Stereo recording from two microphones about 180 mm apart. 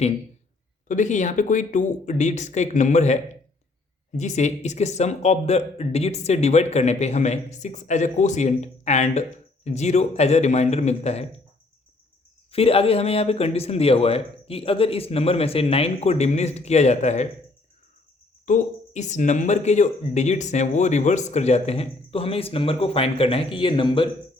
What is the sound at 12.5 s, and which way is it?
Speech, 35° left (ahead or behind).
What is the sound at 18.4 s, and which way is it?
Speech, 45° left (ahead or behind).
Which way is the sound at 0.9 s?
45° left (ahead or behind).